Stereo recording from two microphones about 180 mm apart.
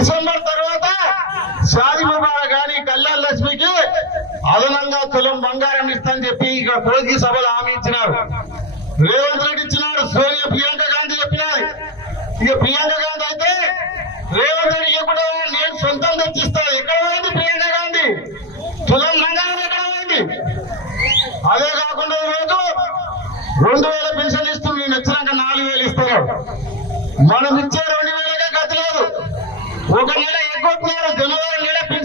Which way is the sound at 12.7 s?
15° left (ahead or behind).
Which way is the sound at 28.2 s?
70° left (ahead or behind).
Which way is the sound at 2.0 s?
70° left (ahead or behind).